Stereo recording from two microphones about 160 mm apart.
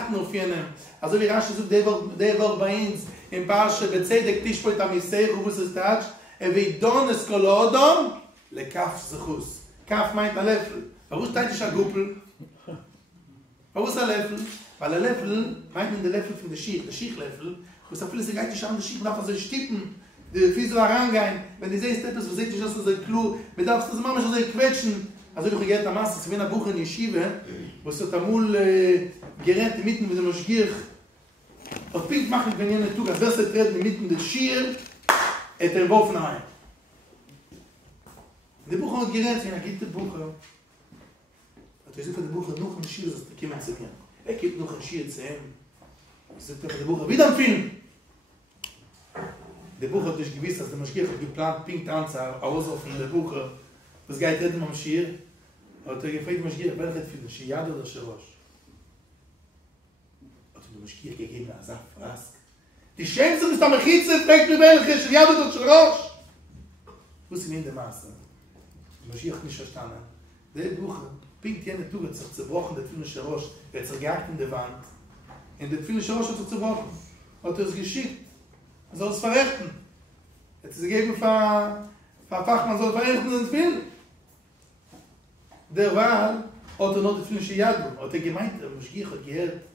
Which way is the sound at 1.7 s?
5° right (ahead or behind).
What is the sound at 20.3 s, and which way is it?
A man's voice, 10° right (ahead or behind).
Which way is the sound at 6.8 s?
5° right (ahead or behind).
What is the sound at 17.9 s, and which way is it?
Speech, centre (ahead or behind).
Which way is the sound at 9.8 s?
5° right (ahead or behind).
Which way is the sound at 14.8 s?
10° right (ahead or behind).